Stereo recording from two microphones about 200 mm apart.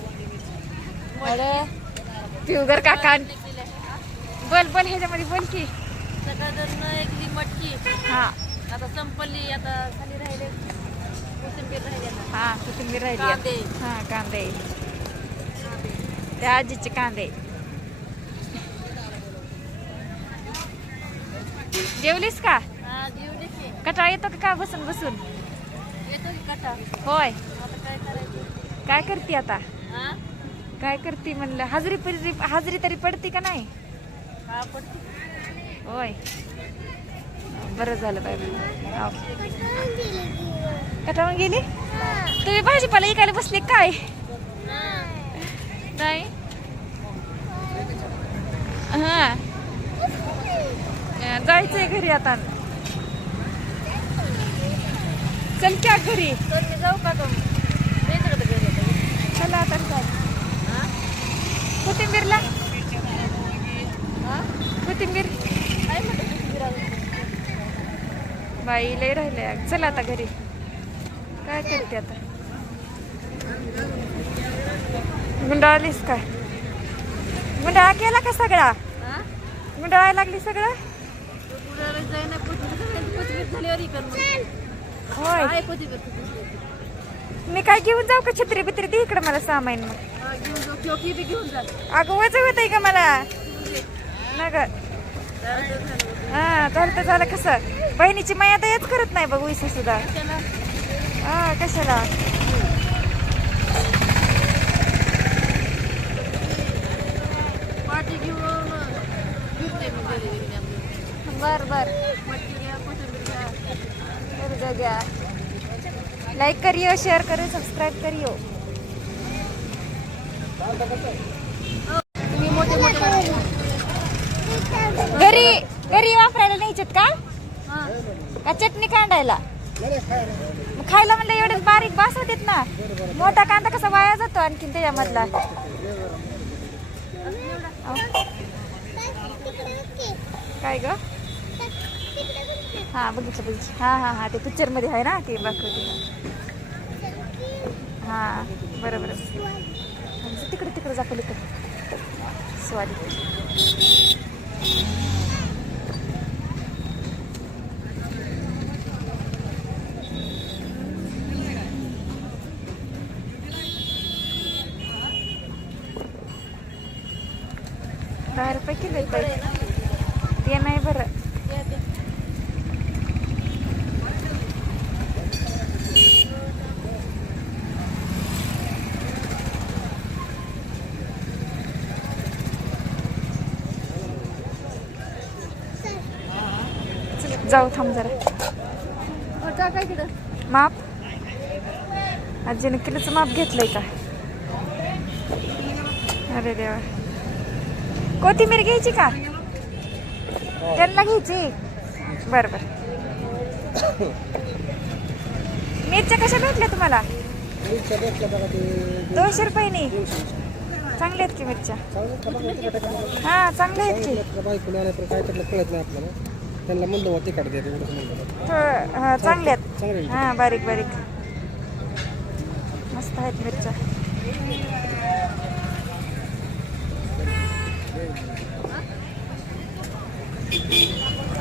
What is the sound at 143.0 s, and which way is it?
Speech, 5° left (ahead or behind).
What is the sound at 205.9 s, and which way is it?
Speech, 10° right (ahead or behind).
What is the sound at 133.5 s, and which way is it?
Speech, centre (ahead or behind).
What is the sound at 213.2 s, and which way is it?
Speech, 10° right (ahead or behind).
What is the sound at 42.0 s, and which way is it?
Speech, 5° left (ahead or behind).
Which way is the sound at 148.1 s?
10° left (ahead or behind).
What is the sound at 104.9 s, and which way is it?
Lawn mower, 50° right (ahead or behind).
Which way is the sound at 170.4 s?
10° left (ahead or behind).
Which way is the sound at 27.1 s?
5° right (ahead or behind).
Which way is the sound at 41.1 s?
5° right (ahead or behind).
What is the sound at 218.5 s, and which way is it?
Speech, centre (ahead or behind).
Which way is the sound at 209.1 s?
15° right (ahead or behind).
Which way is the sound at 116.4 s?
5° left (ahead or behind).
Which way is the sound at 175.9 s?
55° left (ahead or behind).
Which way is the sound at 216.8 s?
35° right (ahead or behind).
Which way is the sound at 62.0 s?
Centre (ahead or behind).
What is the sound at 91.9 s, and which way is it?
Speech, centre (ahead or behind).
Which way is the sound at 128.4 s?
25° left (ahead or behind).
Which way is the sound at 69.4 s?
Centre (ahead or behind).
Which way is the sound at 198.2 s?
10° right (ahead or behind).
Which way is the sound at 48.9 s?
5° right (ahead or behind).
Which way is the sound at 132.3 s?
15° left (ahead or behind).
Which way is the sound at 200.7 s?
10° left (ahead or behind).